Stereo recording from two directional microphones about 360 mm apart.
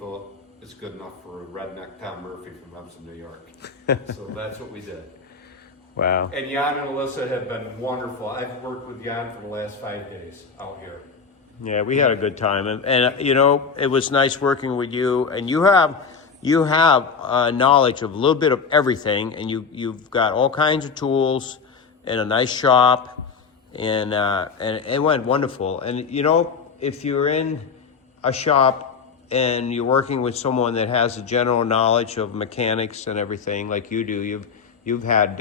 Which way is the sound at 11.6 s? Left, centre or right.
Left.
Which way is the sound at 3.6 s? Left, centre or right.
Left.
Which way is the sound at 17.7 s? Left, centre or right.
Centre.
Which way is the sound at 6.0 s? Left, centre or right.
Left.